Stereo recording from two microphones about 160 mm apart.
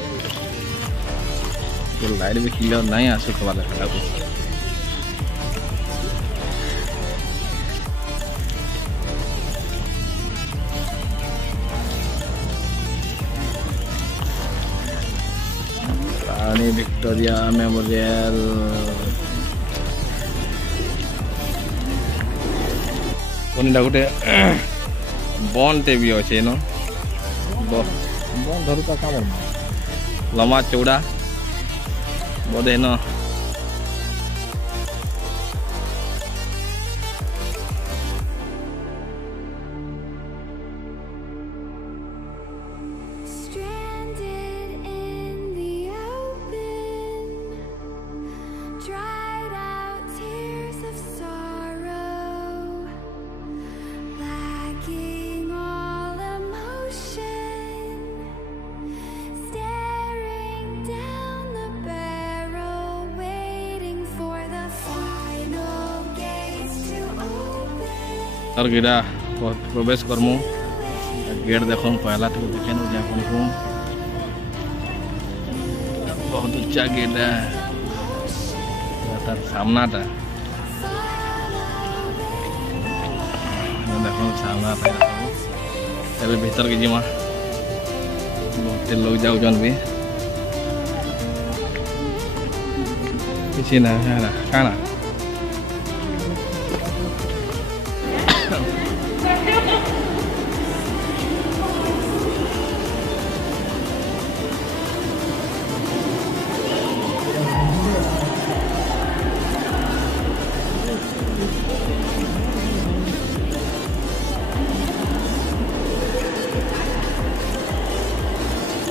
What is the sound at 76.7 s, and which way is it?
Speech, centre (ahead or behind).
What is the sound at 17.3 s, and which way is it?
Speech, 20° left (ahead or behind).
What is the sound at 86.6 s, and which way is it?
Speech, 5° left (ahead or behind).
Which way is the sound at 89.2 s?
15° left (ahead or behind).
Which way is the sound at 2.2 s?
5° left (ahead or behind).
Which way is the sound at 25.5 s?
10° left (ahead or behind).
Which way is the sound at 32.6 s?
10° left (ahead or behind).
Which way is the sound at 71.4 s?
5° left (ahead or behind).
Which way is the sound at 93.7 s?
Centre (ahead or behind).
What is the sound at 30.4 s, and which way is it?
Speech, 15° left (ahead or behind).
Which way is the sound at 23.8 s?
15° left (ahead or behind).